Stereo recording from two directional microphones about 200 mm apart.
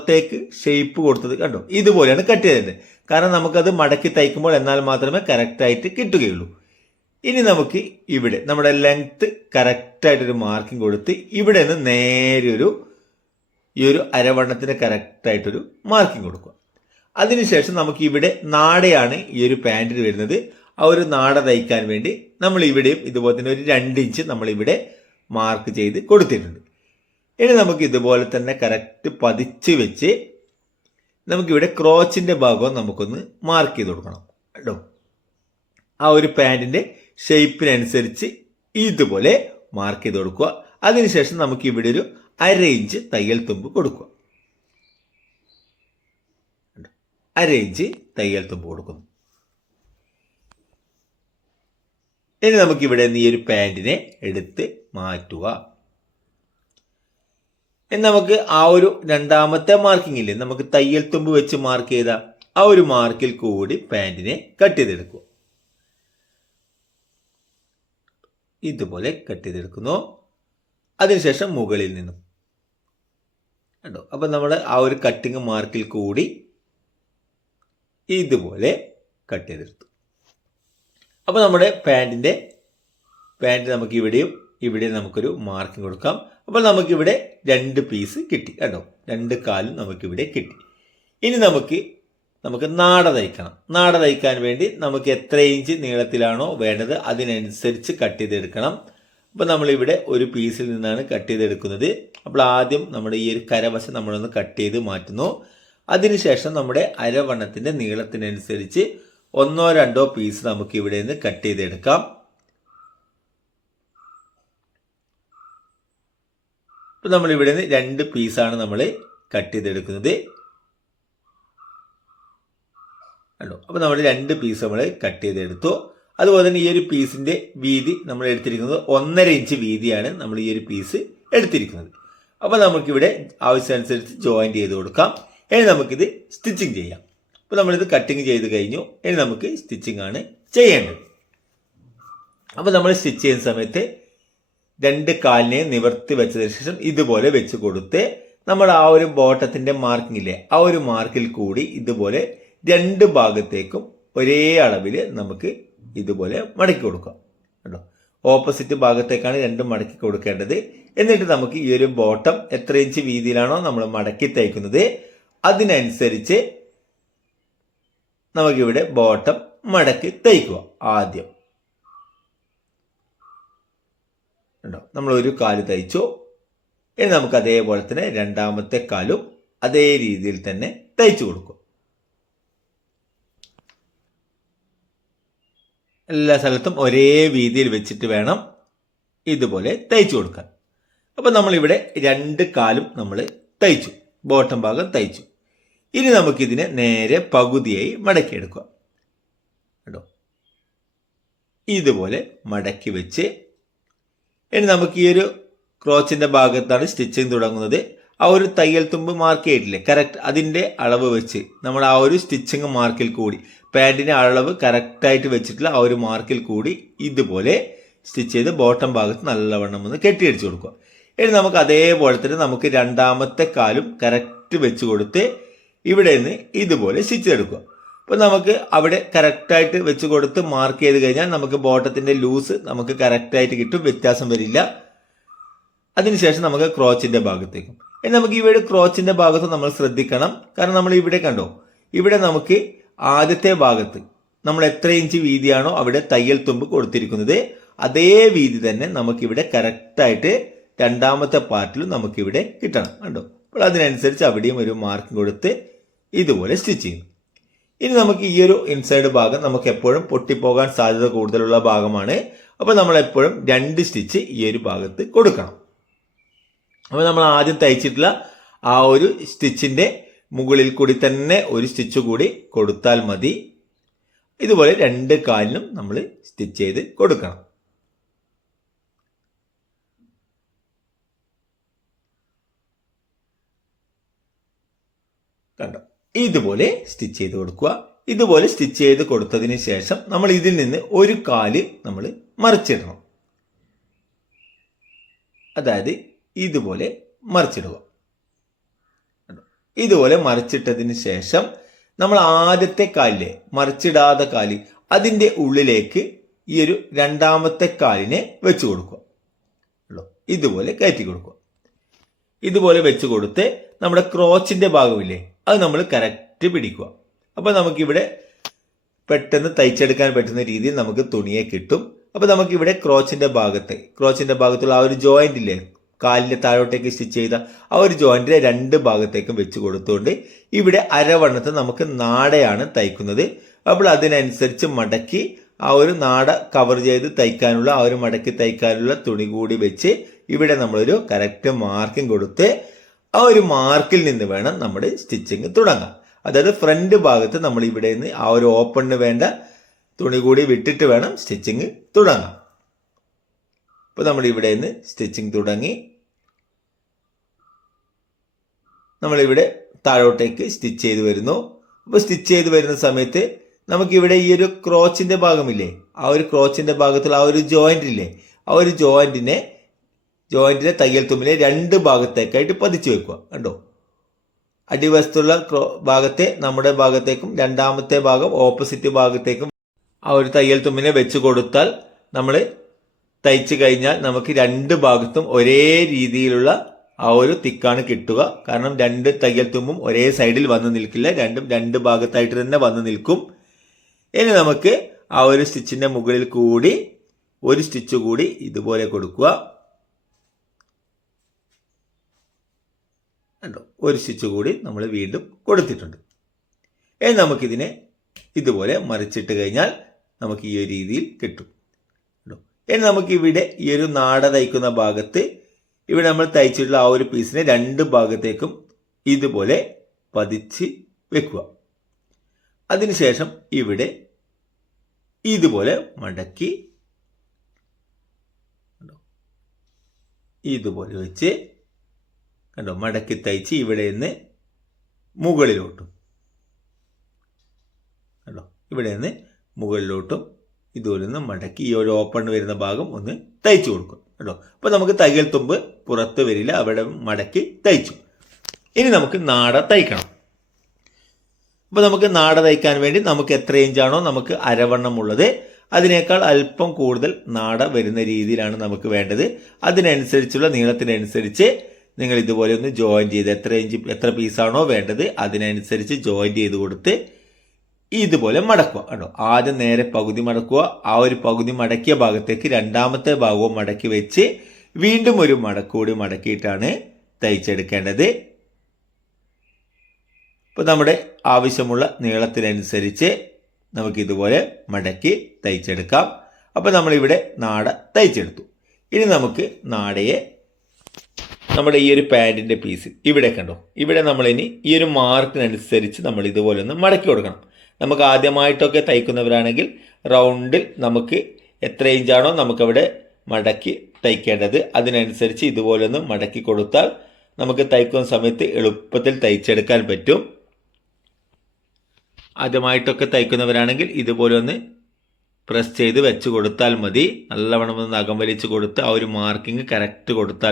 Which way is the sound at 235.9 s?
5° left (ahead or behind).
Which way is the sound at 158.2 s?
10° left (ahead or behind).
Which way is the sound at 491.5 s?
Centre (ahead or behind).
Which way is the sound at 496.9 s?
Centre (ahead or behind).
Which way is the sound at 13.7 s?
10° left (ahead or behind).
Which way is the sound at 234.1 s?
20° left (ahead or behind).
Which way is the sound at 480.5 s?
5° left (ahead or behind).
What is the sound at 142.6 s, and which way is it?
A man's voice, 5° left (ahead or behind).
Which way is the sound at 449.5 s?
Centre (ahead or behind).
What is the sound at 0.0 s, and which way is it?
Speech, 10° left (ahead or behind).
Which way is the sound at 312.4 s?
Centre (ahead or behind).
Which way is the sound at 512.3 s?
5° left (ahead or behind).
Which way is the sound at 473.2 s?
5° left (ahead or behind).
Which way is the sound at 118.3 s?
5° right (ahead or behind).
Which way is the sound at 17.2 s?
10° left (ahead or behind).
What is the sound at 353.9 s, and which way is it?
Speech, 15° left (ahead or behind).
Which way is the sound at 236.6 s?
5° left (ahead or behind).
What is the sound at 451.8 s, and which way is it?
A man's voice, 5° left (ahead or behind).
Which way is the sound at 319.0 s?
10° left (ahead or behind).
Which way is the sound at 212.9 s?
5° left (ahead or behind).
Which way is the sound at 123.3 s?
5° right (ahead or behind).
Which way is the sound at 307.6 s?
15° left (ahead or behind).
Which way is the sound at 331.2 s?
10° left (ahead or behind).